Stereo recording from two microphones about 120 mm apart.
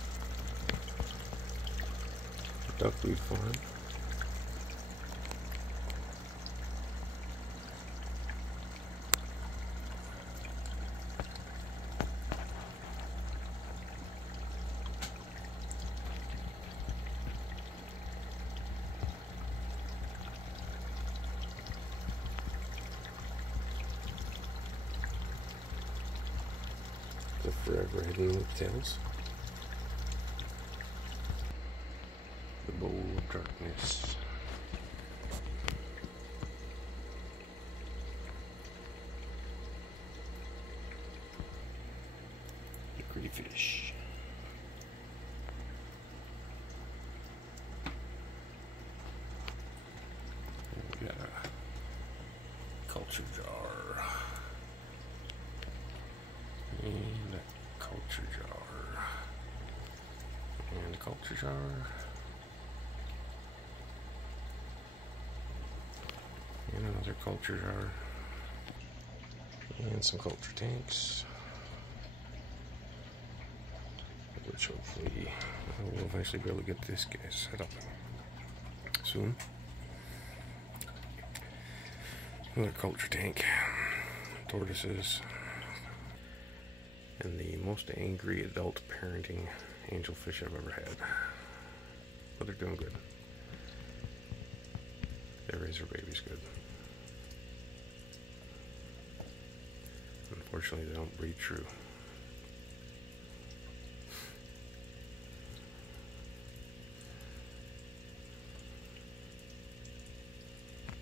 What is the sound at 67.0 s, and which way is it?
Speech, 25° right (ahead or behind).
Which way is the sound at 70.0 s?
25° right (ahead or behind).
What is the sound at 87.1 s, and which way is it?
Speech, 15° right (ahead or behind).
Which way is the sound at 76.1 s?
15° right (ahead or behind).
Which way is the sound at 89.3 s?
10° right (ahead or behind).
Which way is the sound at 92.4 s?
10° right (ahead or behind).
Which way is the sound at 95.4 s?
10° right (ahead or behind).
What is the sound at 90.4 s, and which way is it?
Speech, 5° right (ahead or behind).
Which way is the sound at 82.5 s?
Centre (ahead or behind).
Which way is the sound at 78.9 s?
15° right (ahead or behind).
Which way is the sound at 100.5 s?
10° right (ahead or behind).